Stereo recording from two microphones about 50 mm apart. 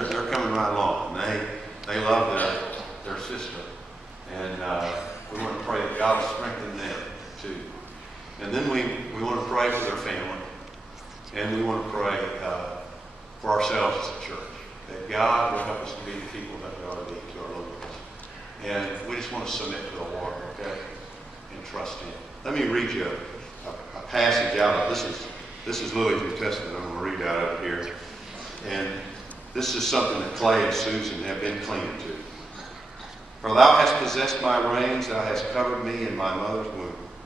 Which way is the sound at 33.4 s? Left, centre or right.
Centre.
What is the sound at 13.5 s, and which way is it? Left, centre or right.
A man's voice, centre.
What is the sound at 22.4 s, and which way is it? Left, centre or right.
A man's voice, centre.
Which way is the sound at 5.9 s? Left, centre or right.
Left.